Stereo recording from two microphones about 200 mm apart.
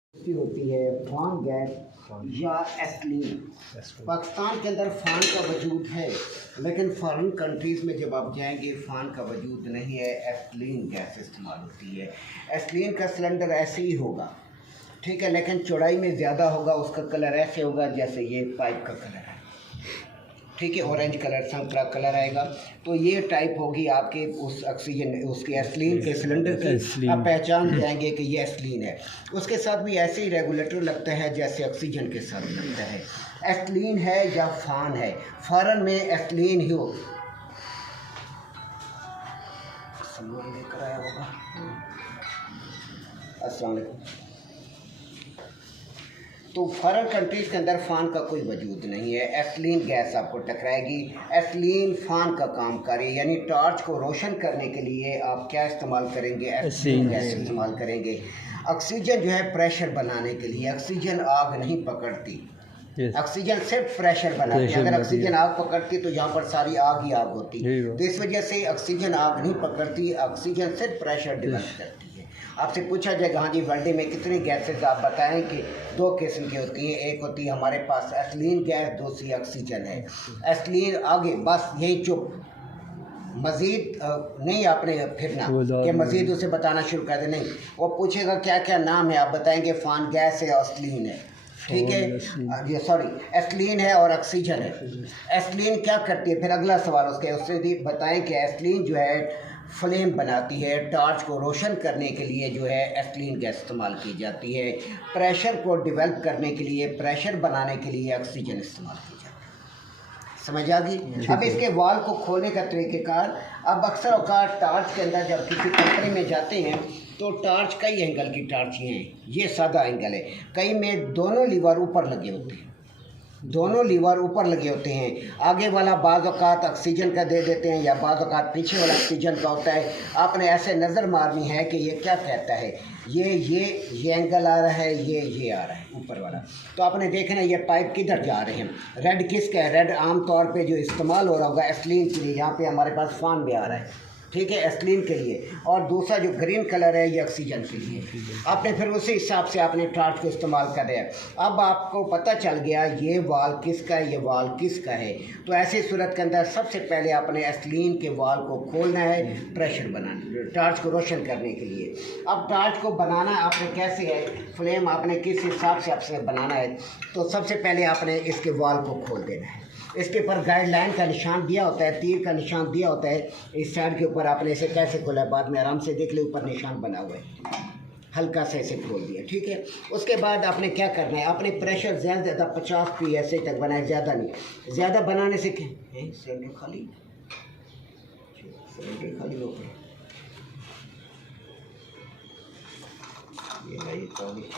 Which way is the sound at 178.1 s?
35° left (ahead or behind).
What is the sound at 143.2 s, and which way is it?
Speech, 30° left (ahead or behind).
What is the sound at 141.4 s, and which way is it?
Speech, 30° left (ahead or behind).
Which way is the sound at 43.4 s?
35° left (ahead or behind).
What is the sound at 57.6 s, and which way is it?
Speech, 15° left (ahead or behind).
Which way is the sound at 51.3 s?
15° left (ahead or behind).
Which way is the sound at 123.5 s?
30° left (ahead or behind).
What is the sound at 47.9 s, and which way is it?
Speech, 55° left (ahead or behind).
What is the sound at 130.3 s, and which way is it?
Speech, 50° left (ahead or behind).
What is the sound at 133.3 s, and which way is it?
Speech, 30° left (ahead or behind).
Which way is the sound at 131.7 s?
30° left (ahead or behind).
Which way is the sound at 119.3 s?
25° left (ahead or behind).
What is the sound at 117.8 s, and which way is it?
A man's voice, 25° left (ahead or behind).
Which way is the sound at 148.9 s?
25° left (ahead or behind).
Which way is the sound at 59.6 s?
20° left (ahead or behind).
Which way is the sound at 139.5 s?
60° left (ahead or behind).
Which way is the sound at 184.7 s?
35° left (ahead or behind).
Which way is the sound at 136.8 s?
30° left (ahead or behind).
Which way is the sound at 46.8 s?
30° left (ahead or behind).